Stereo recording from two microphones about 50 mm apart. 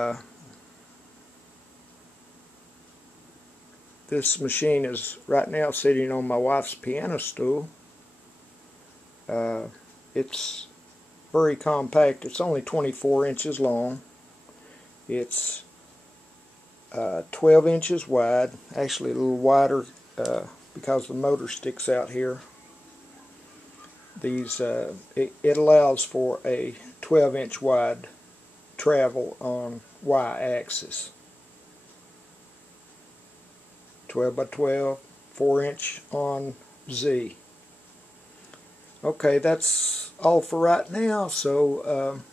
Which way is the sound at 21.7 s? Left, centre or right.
Left.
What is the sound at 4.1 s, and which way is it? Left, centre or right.
Speech, left.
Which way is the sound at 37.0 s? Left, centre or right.
Left.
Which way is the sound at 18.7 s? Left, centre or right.
Centre.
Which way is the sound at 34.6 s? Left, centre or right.
Left.